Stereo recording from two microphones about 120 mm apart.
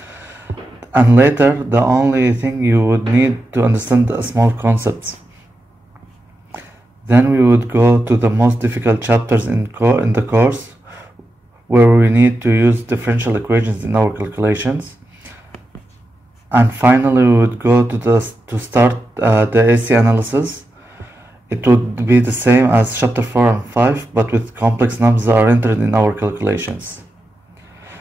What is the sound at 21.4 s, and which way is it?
Speech, 20° right (ahead or behind).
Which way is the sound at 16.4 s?
15° right (ahead or behind).